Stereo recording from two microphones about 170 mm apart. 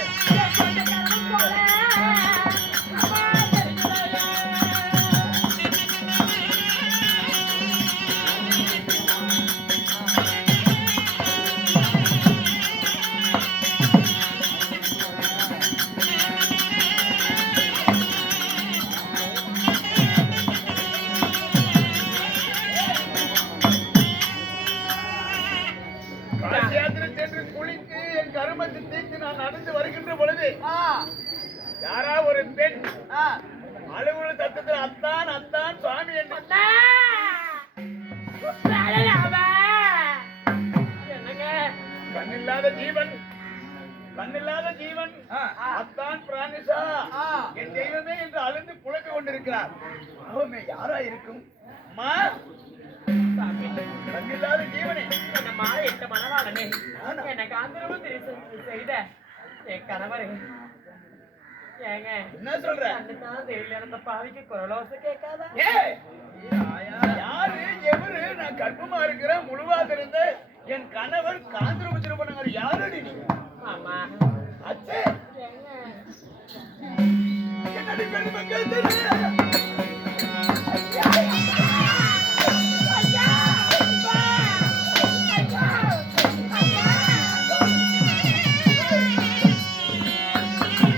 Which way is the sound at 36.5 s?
20° right (ahead or behind).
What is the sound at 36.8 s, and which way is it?
Cat, 10° right (ahead or behind).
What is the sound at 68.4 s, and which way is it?
A man's voice, 10° left (ahead or behind).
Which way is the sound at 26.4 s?
10° right (ahead or behind).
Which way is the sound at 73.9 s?
15° right (ahead or behind).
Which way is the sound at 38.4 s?
15° right (ahead or behind).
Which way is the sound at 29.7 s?
15° left (ahead or behind).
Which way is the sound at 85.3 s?
10° right (ahead or behind).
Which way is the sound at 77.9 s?
5° right (ahead or behind).